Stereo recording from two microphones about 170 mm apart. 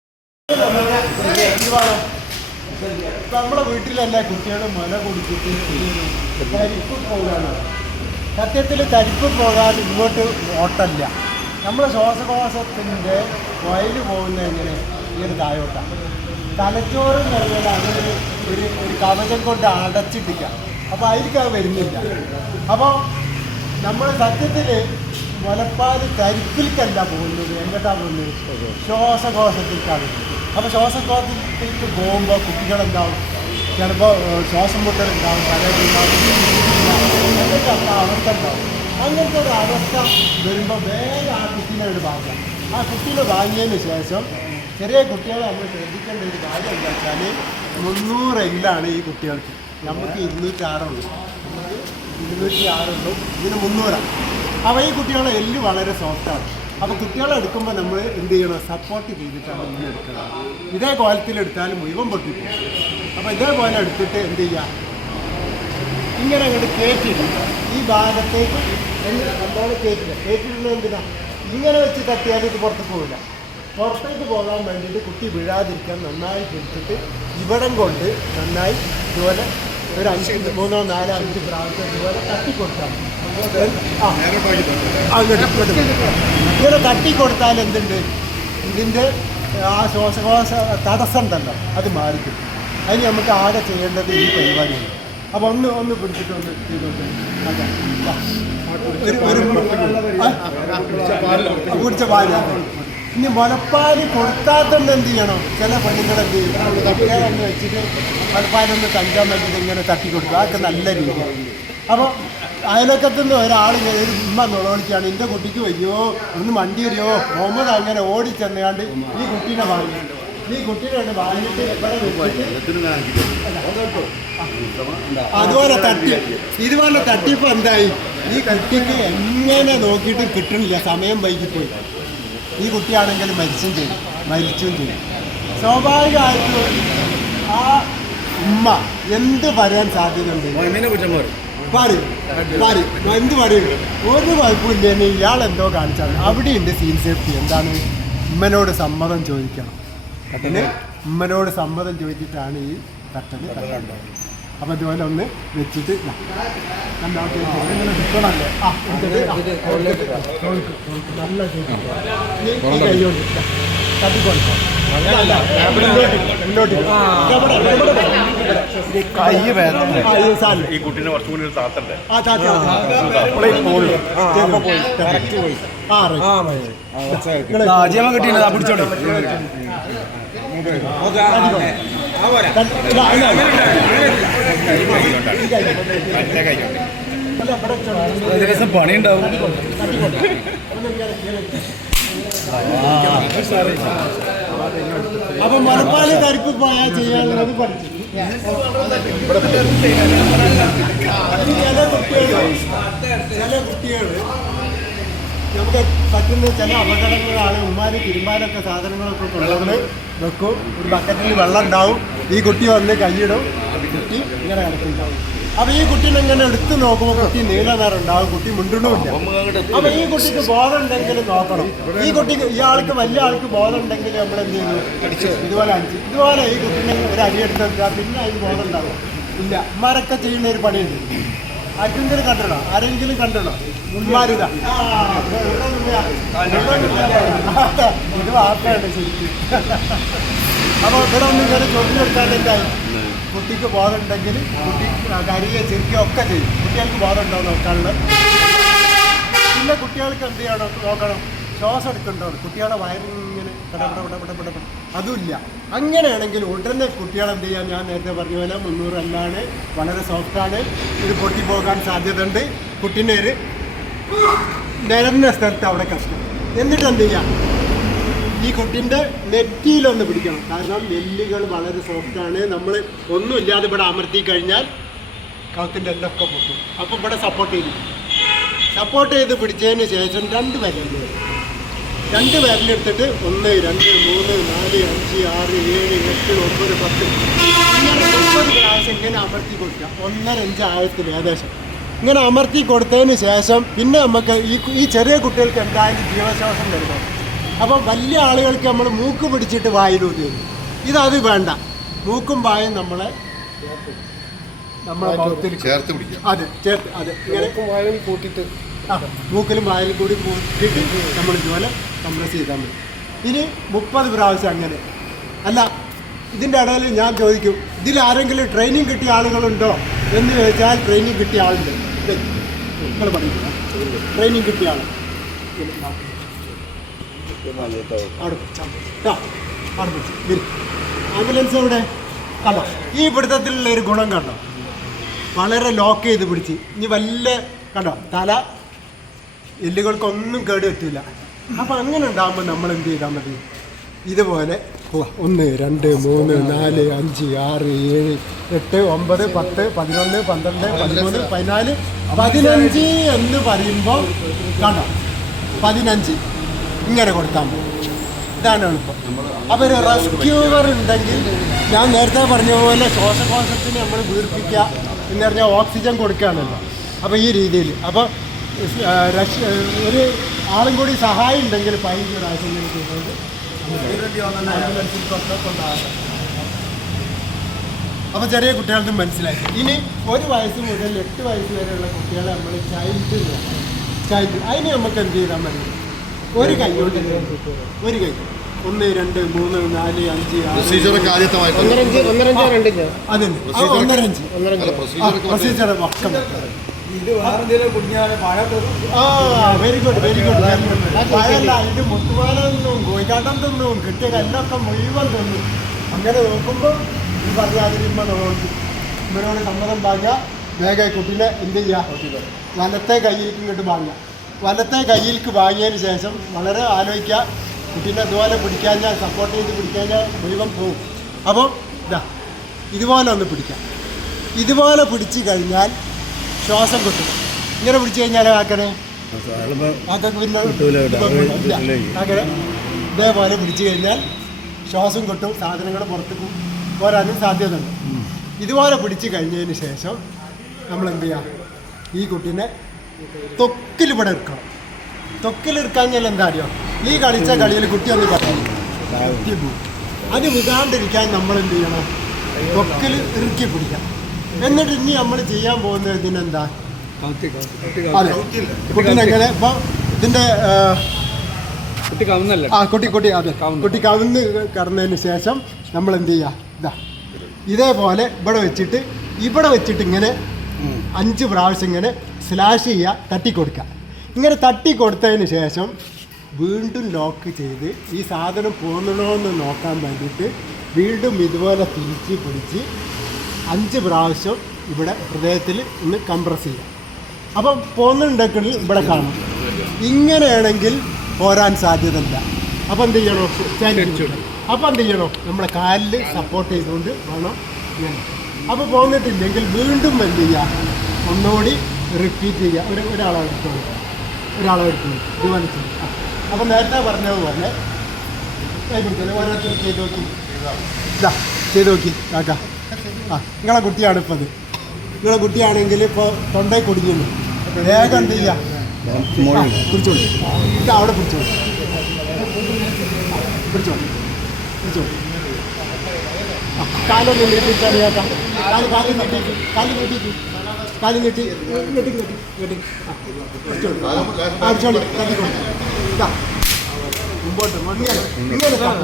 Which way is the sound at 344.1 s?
5° left (ahead or behind).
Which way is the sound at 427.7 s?
Centre (ahead or behind).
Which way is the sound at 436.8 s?
10° right (ahead or behind).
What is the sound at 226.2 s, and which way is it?
Speech, 10° right (ahead or behind).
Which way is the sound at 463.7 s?
15° left (ahead or behind).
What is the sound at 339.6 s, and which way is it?
A man's voice, 5° right (ahead or behind).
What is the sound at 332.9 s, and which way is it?
A man's voice, centre (ahead or behind).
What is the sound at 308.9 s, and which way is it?
Speech, 15° right (ahead or behind).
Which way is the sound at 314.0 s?
10° right (ahead or behind).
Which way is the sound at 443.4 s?
Centre (ahead or behind).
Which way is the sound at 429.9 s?
35° right (ahead or behind).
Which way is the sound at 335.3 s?
Centre (ahead or behind).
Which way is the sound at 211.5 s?
5° right (ahead or behind).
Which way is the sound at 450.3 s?
65° right (ahead or behind).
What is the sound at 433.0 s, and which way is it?
Speech, 30° right (ahead or behind).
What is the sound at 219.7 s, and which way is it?
A man's voice, 25° right (ahead or behind).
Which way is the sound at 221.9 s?
20° right (ahead or behind).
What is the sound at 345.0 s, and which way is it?
Speech, 50° left (ahead or behind).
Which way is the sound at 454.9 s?
15° right (ahead or behind).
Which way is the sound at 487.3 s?
10° right (ahead or behind).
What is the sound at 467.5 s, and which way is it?
Speech, centre (ahead or behind).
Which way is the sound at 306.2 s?
15° right (ahead or behind).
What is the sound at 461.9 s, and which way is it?
Speech, 45° left (ahead or behind).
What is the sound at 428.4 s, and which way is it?
A man's voice, 20° right (ahead or behind).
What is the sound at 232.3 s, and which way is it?
A man's voice, 20° right (ahead or behind).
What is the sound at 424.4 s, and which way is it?
A man's voice, 10° left (ahead or behind).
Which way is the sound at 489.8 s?
25° left (ahead or behind).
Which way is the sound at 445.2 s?
5° right (ahead or behind).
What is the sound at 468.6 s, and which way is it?
A man's voice, centre (ahead or behind).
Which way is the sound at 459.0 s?
Centre (ahead or behind).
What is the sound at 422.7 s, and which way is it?
Speech, 10° right (ahead or behind).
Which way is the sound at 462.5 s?
5° right (ahead or behind).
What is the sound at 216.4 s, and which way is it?
A man's voice, 20° right (ahead or behind).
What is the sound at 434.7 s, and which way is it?
A man's voice, 30° right (ahead or behind).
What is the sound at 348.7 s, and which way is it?
Speech, 20° left (ahead or behind).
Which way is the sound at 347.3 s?
40° left (ahead or behind).